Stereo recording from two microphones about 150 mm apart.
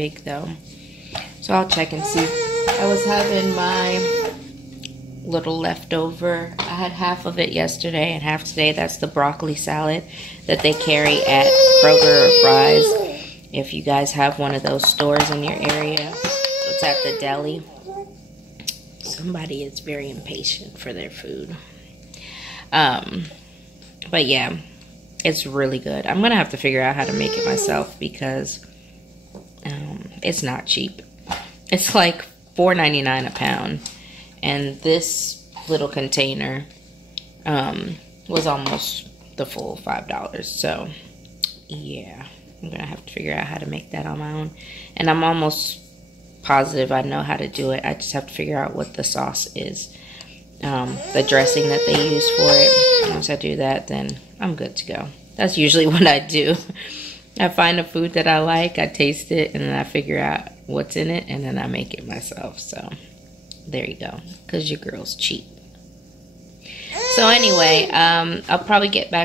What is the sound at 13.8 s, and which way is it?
Speech, 5° right (ahead or behind).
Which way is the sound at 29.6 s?
5° right (ahead or behind).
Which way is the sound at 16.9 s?
50° right (ahead or behind).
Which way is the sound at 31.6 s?
5° right (ahead or behind).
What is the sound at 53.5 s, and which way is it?
Speech, 5° right (ahead or behind).